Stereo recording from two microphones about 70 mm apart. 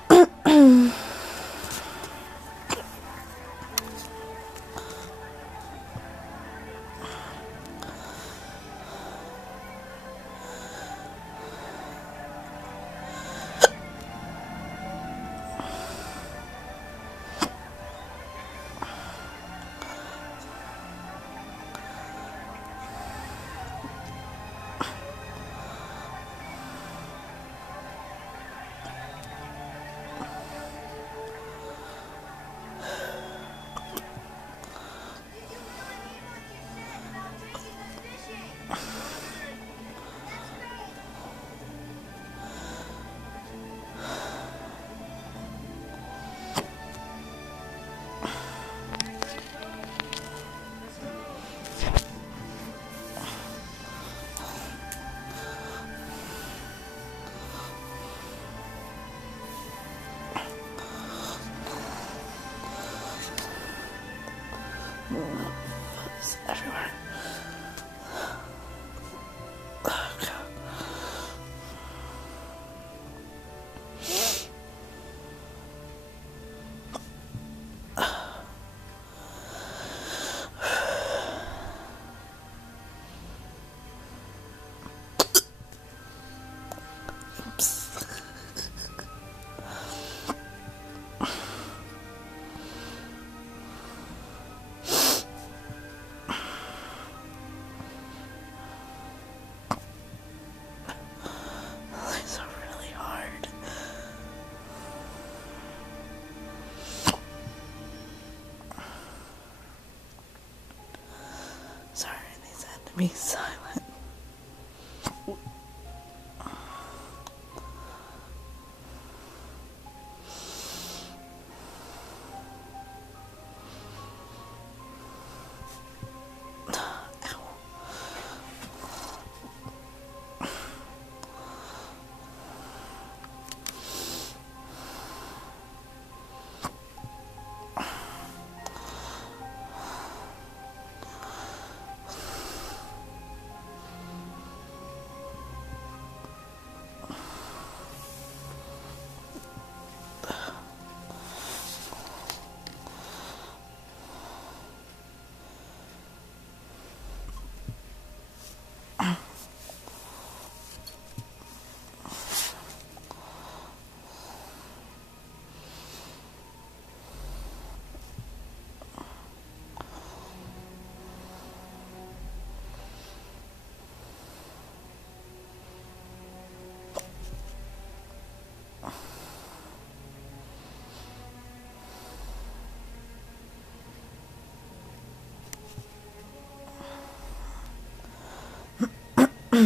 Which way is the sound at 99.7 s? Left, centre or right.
Centre.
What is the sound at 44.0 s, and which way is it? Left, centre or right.
Music, centre.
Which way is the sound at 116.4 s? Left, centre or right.
Centre.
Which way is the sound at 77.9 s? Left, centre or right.
Centre.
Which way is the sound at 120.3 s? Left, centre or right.
Centre.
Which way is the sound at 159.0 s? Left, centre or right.
Centre.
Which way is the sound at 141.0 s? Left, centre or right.
Centre.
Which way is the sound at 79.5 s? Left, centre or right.
Centre.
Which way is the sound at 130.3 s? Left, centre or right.
Centre.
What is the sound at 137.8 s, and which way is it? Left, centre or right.
Music, centre.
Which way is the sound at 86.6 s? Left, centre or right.
Centre.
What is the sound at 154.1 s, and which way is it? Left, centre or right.
Snort, centre.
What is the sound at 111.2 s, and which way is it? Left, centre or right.
Whispering, centre.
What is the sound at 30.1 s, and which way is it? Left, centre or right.
Music, centre.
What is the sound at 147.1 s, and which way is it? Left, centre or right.
Music, centre.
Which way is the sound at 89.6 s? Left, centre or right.
Centre.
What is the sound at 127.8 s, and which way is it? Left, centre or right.
Wood, centre.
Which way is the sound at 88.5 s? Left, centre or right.
Centre.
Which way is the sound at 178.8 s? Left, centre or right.
Centre.